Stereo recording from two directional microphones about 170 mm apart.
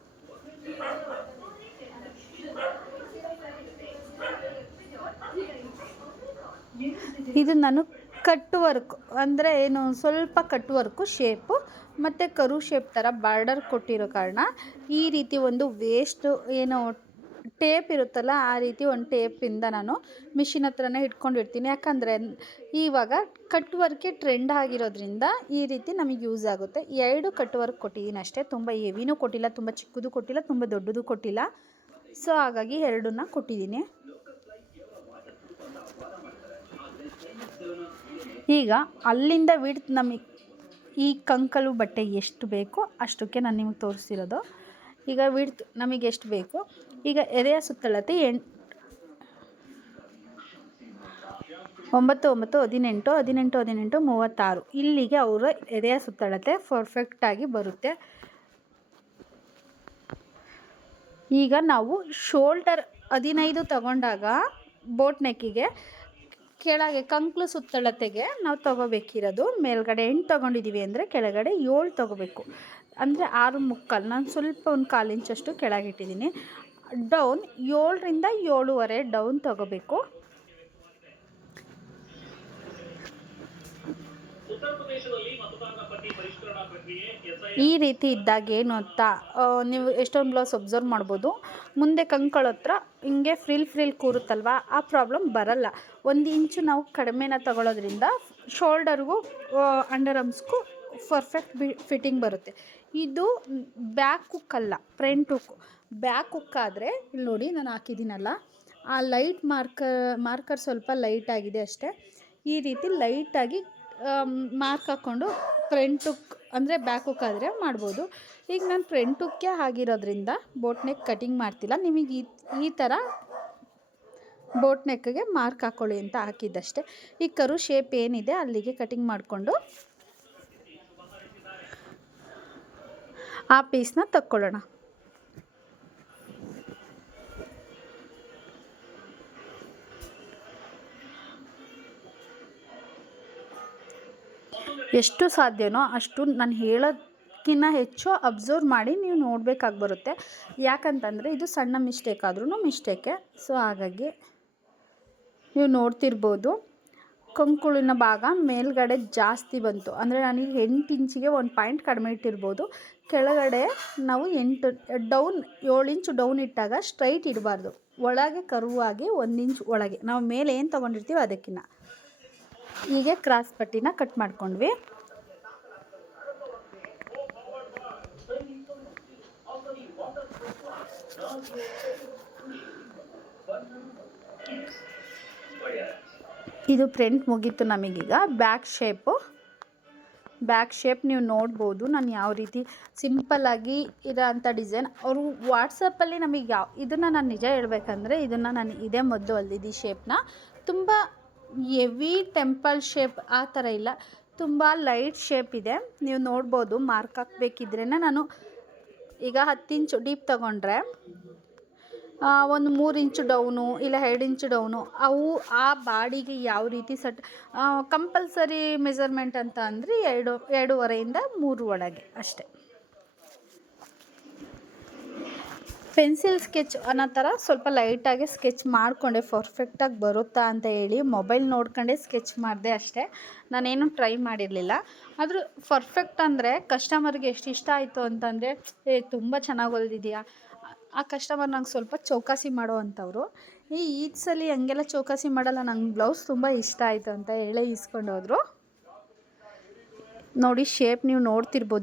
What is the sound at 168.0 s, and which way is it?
A woman's voice, 10° left (ahead or behind).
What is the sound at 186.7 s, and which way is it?
A woman's voice, 15° left (ahead or behind).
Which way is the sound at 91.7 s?
5° left (ahead or behind).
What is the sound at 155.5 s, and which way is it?
A woman's voice, 20° left (ahead or behind).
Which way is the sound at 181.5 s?
5° left (ahead or behind).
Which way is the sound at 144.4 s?
10° left (ahead or behind).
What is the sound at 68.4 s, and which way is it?
A woman's voice, 10° left (ahead or behind).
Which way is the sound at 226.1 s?
5° left (ahead or behind).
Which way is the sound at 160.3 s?
15° left (ahead or behind).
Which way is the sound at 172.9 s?
15° left (ahead or behind).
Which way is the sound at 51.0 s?
15° left (ahead or behind).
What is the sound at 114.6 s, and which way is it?
A woman's voice, centre (ahead or behind).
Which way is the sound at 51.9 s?
15° left (ahead or behind).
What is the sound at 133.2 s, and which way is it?
Speech, 5° left (ahead or behind).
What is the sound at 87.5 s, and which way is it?
A woman's voice, 15° left (ahead or behind).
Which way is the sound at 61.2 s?
15° left (ahead or behind).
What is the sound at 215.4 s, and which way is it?
A woman's voice, 10° left (ahead or behind).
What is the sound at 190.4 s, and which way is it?
A woman's voice, 15° left (ahead or behind).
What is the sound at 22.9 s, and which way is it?
A woman's voice, 20° left (ahead or behind).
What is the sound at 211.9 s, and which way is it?
A woman's voice, 20° left (ahead or behind).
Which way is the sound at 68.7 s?
15° left (ahead or behind).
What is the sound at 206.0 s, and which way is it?
A woman's voice, 15° left (ahead or behind).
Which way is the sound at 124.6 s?
5° left (ahead or behind).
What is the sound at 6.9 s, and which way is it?
A woman's voice, 15° left (ahead or behind).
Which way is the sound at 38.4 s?
15° left (ahead or behind).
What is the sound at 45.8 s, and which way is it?
A woman's voice, 15° left (ahead or behind).